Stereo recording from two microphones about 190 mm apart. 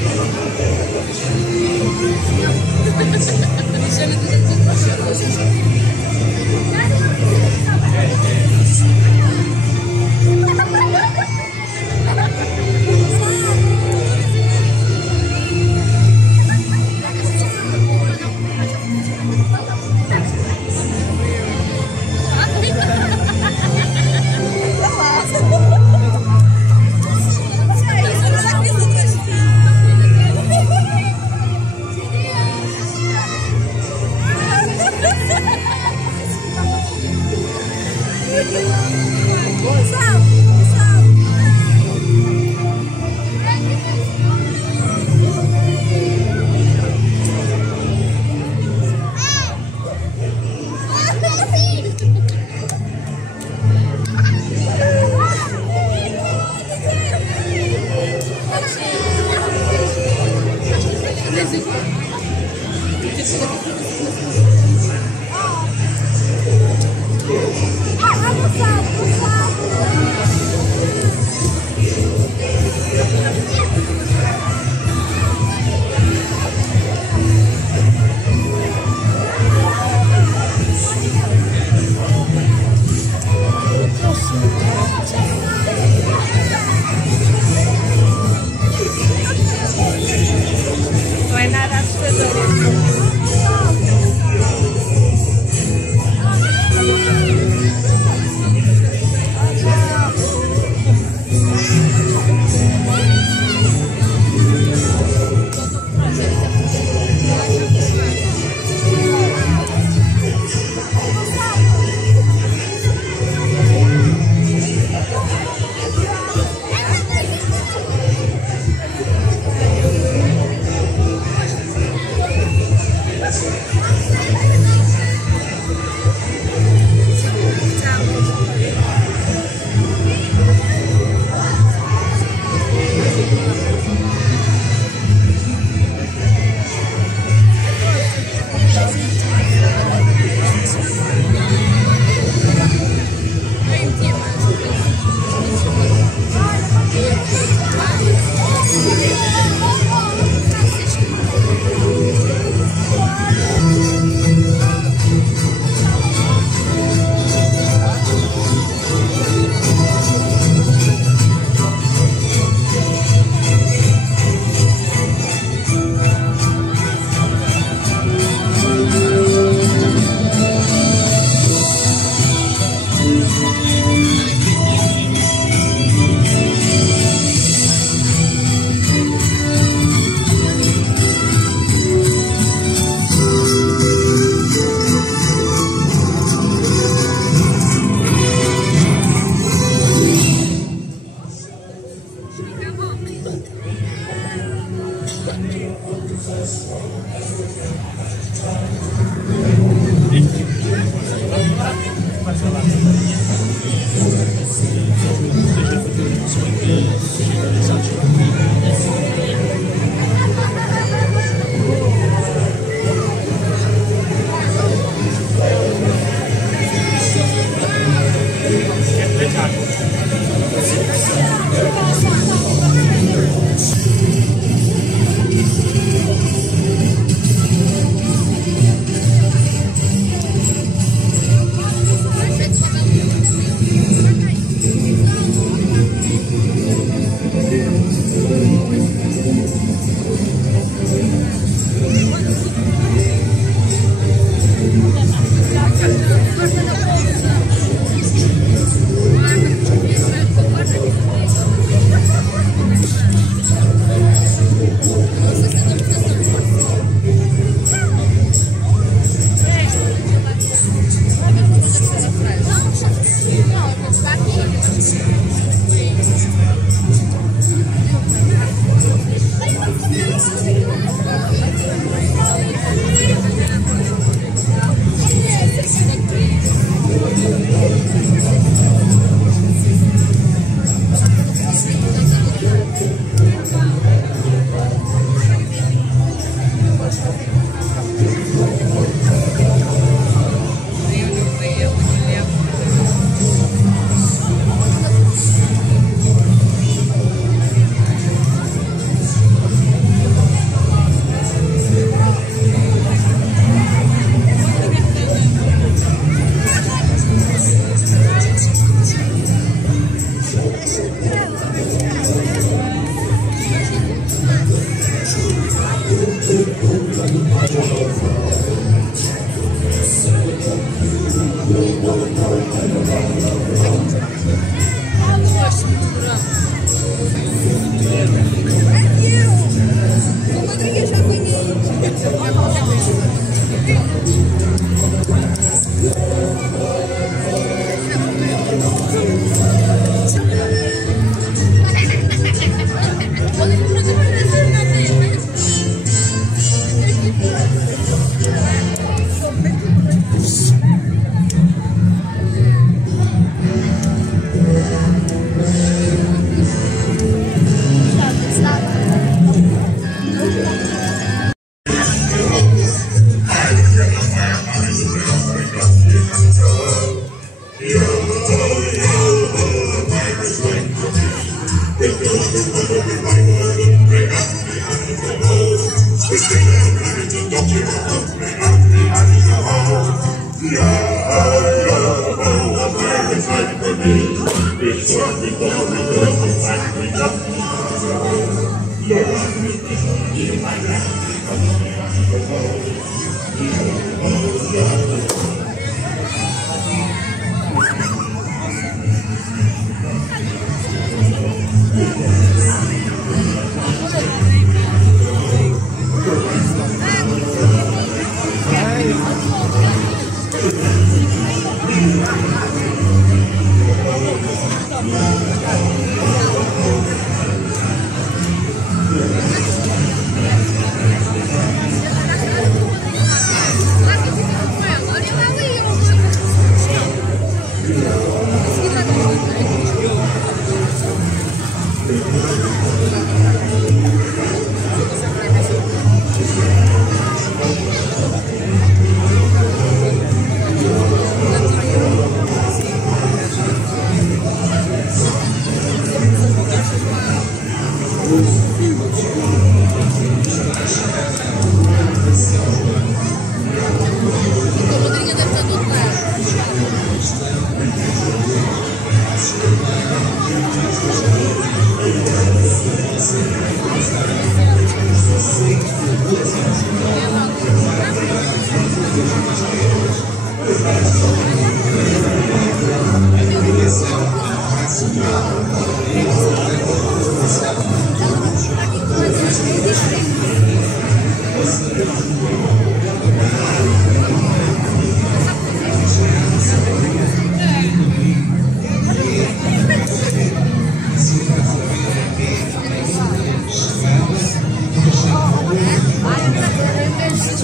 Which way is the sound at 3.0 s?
60° left (ahead or behind).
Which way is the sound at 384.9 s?
10° left (ahead or behind).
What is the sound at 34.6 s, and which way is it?
Music, 45° left (ahead or behind).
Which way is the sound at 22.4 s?
60° left (ahead or behind).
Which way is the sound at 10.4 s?
55° left (ahead or behind).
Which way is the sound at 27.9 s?
40° left (ahead or behind).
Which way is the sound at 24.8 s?
35° left (ahead or behind).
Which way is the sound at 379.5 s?
15° left (ahead or behind).